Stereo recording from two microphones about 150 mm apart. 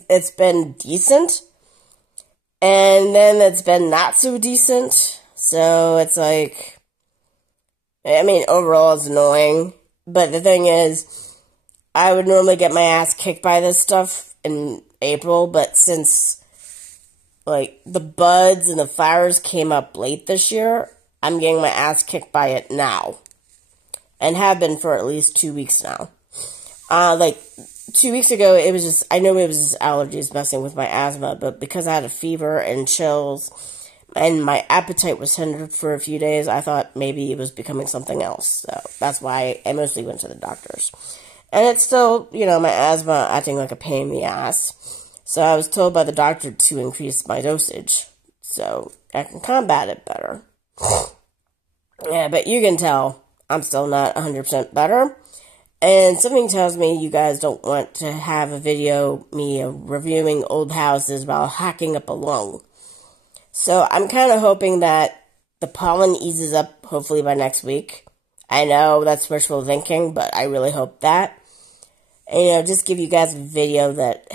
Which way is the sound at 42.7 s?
10° left (ahead or behind).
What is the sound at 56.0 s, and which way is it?
Speech, 15° left (ahead or behind).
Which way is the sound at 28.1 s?
10° left (ahead or behind).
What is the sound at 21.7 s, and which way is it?
Speech, 10° left (ahead or behind).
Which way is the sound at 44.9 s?
15° left (ahead or behind).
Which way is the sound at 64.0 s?
15° left (ahead or behind).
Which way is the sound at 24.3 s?
10° left (ahead or behind).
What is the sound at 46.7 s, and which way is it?
Speech, 35° left (ahead or behind).